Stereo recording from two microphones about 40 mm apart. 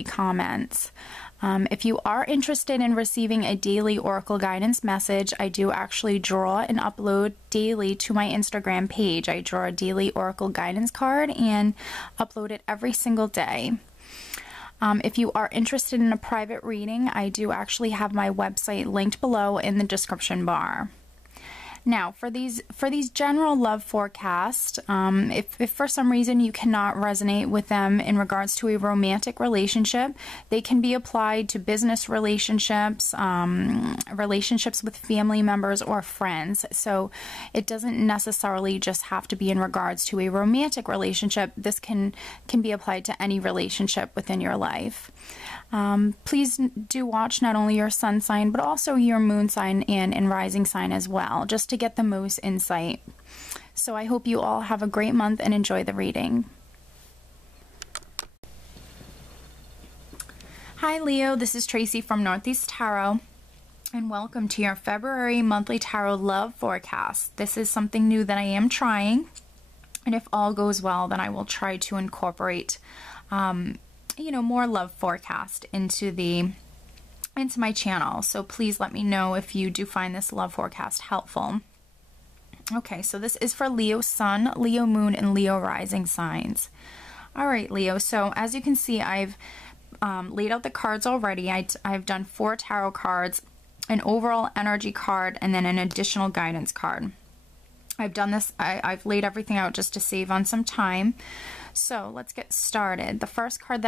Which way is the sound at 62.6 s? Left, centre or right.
Centre.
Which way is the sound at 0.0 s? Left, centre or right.
Centre.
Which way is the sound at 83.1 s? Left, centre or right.
Centre.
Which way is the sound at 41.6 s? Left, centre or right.
Centre.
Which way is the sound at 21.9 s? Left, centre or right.
Centre.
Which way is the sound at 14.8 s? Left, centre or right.
Centre.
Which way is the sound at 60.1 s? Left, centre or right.
Centre.